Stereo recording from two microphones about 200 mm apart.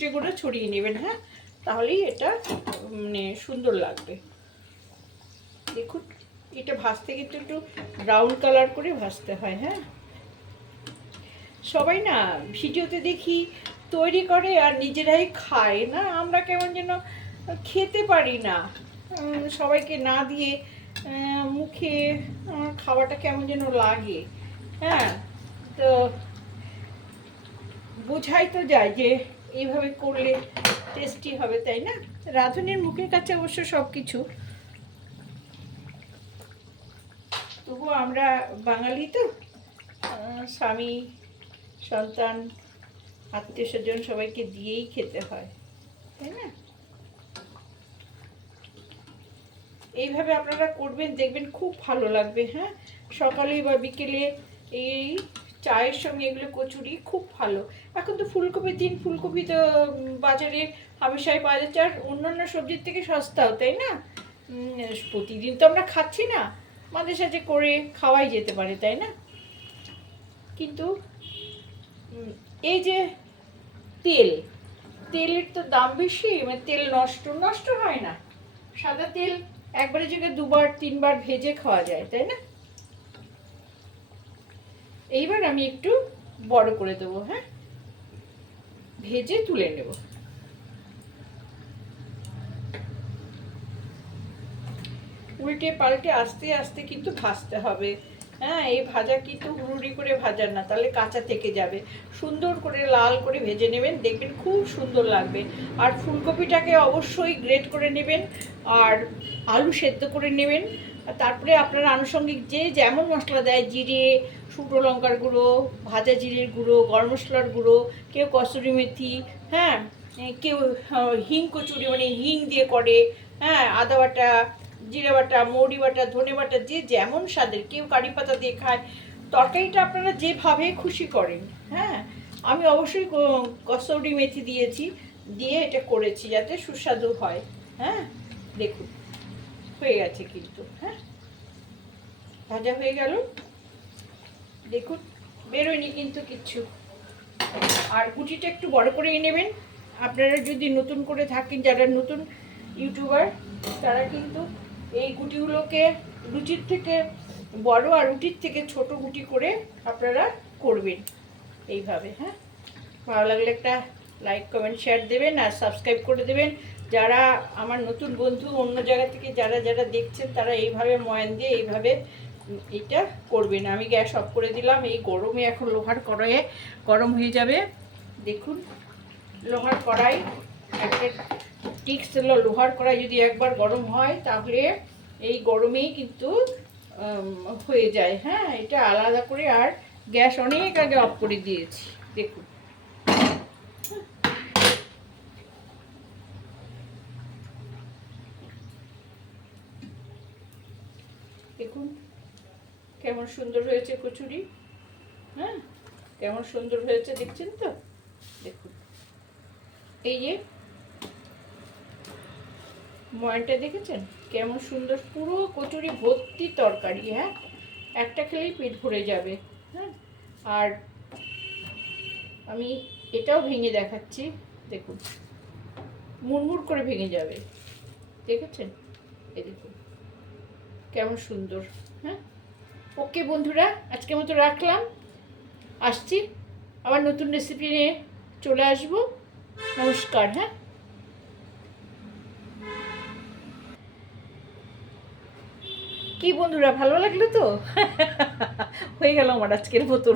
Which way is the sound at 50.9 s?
35° right (ahead or behind).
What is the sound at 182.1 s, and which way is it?
A woman's voice, 50° right (ahead or behind).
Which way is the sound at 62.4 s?
45° right (ahead or behind).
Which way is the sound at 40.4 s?
35° right (ahead or behind).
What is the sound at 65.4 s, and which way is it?
A woman's voice, 40° right (ahead or behind).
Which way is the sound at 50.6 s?
25° right (ahead or behind).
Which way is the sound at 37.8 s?
55° right (ahead or behind).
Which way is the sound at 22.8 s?
40° right (ahead or behind).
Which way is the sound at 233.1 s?
40° right (ahead or behind).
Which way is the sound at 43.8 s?
40° right (ahead or behind).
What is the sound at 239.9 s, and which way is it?
A woman's voice, 35° right (ahead or behind).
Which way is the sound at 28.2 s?
55° right (ahead or behind).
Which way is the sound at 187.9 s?
40° right (ahead or behind).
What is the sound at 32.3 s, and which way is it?
A woman's voice, 50° right (ahead or behind).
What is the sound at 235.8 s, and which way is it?
A woman's voice, 40° right (ahead or behind).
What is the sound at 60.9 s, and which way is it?
A woman's voice, 30° right (ahead or behind).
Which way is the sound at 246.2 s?
5° right (ahead or behind).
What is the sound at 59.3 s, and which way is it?
A woman's voice, 30° right (ahead or behind).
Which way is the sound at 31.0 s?
35° right (ahead or behind).